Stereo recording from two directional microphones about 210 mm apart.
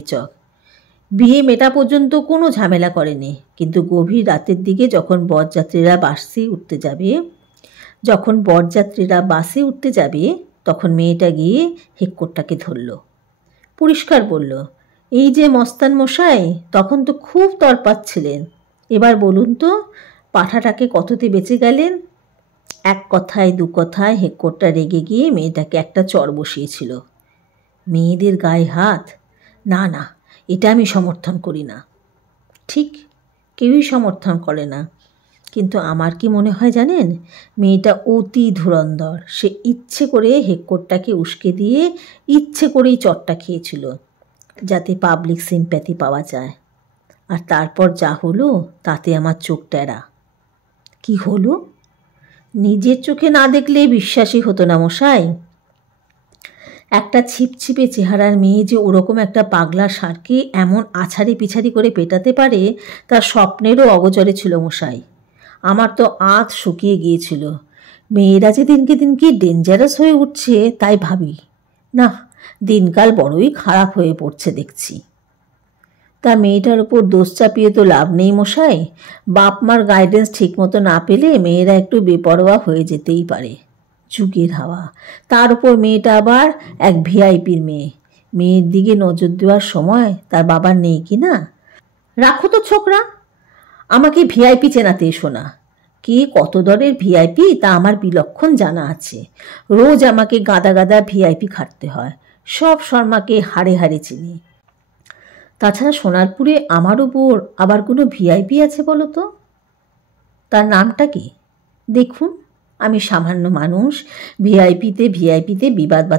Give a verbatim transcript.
চক। বিয়ে মেটা পর্যন্ত কোনো ঝামেলা করেনি, কিন্তু গভীর রাতের দিকে যখন বরযাত্রীরা বাসে উঠতে যাবে যখন বরযাত্রীরা বাসে উঠতে যাবে তখন মেয়েটা গিয়ে হেক্করটাকে ধরল। পরিষ্কার বলল, এই যে মস্তান মশাই, তখন তো খুব তরপাচ্ছিলেন, এবার বলুন তো পাঁঠাটাকে কততে বেঁচে গেলেন? এক কথায় দু কথায় হেক্করটা রেগে গিয়ে মেয়েটাকে একটা চর বসিয়েছিল। মেয়েদের গায়ে হাত? না না, এটা আমি সমর্থন করি না। ঠিক, কেউই সমর্থন করে না, কিন্তু আমার কি মনে হয় জানেন, মেয়েটা অতি ধুরন্ধর। সে ইচ্ছে করে হেক্করটাকে উস্কে দিয়ে ইচ্ছে করেই চটটা খেয়েছিল, যাতে পাবলিক সিম্প্যাথি পাওয়া যায়। আর তারপর যা হলো তাতে আমার চোখ টেরা। কি হলো? নিজের চোখে না দেখলে বিশ্বাসই হতো না মশাই। একটা ছিপছিপে চেহারার মেয়ে যে ওরকম একটা পাগলা ষাঁড়কে এমন আছাড়ি পিছাড়ি করে পেটাতে পারে তার স্বপ্নেরও অগোচরে ছিল মশাই। আমার তো আঁত শুকিয়ে গিয়েছিল। মেয়েরা যে দিনকে দিন কি ডেঞ্জারাস হয়ে উঠছে তাই ভাবি, না দিনকাল বড়ই খারাপ হয়ে পড়ছে দেখছি। তা মেয়েটার ওপর দোষ চাপিয়ে তো লাভ নেই মশাই। বাপ মার গাইডেন্স ঠিক মতো না পেলে মেয়েরা একটু বেপরোয়া হয়ে যেতেই পারে। যুগের হাওয়া। তার উপর মেয়েটা আবার এক ভিআইপির মেয়ে। মেয়ের দিকে নজর দেওয়ার সময় তার বাবার নেই কি না? রাখো তো ছোকরা, আমাকে ভিআইপি চেনাতে এসো না। কে কত দরের ভিআইপি তা আমার বিলক্ষণ জানা আছে। রোজ আমাকে গাদা গাদা ভিআইপি খাটতে হয়। সব শর্মাকে হাড়ে হাড়ে চিনি। তাছাড়া সোনারপুরে আমার উপর আবার কোনো ভিআইপি আছে বলো তো? তার নামটা কি? দেখুন, আমি সামান্য মানুষ, ভিআইপিতে ভিআইপিতে বিবাদ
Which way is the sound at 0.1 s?
50° right (ahead or behind).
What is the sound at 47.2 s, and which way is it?
Speech, 55° right (ahead or behind).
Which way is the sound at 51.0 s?
55° right (ahead or behind).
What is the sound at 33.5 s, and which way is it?
A woman's voice, 50° right (ahead or behind).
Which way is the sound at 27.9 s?
55° right (ahead or behind).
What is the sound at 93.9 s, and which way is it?
Speech, 45° right (ahead or behind).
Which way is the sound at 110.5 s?
45° right (ahead or behind).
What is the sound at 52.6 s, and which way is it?
Speech, 50° right (ahead or behind).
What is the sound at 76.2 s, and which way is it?
Speech, 40° right (ahead or behind).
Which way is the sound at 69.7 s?
35° right (ahead or behind).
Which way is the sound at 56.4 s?
50° right (ahead or behind).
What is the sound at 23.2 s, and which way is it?
A woman's voice, 50° right (ahead or behind).